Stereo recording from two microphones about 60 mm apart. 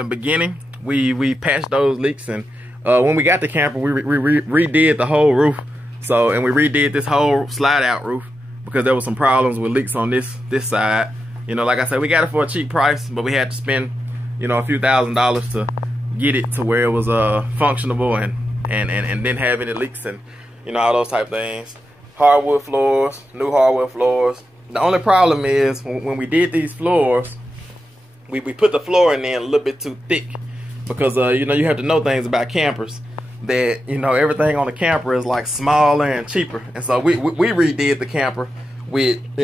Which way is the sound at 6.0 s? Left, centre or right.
Right.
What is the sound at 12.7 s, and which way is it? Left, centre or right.
Speech, centre.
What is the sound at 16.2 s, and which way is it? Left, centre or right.
Speech, right.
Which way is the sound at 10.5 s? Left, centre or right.
Centre.